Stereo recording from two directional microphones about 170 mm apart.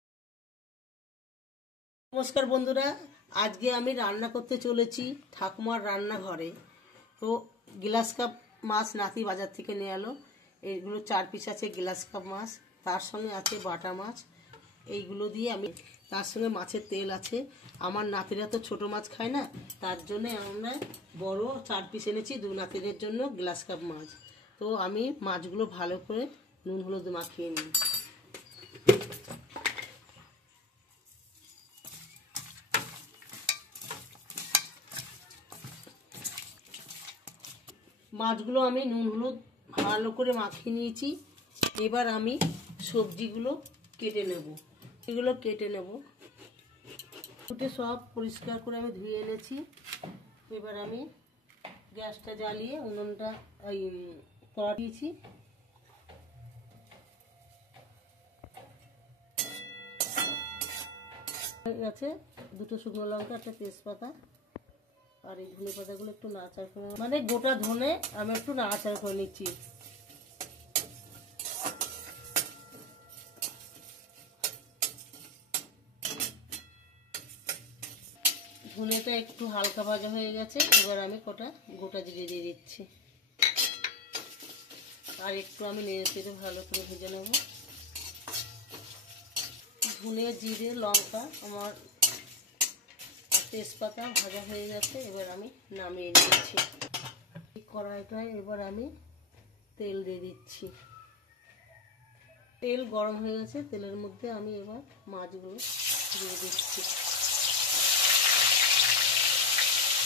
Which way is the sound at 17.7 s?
35° left (ahead or behind).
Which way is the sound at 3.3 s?
15° left (ahead or behind).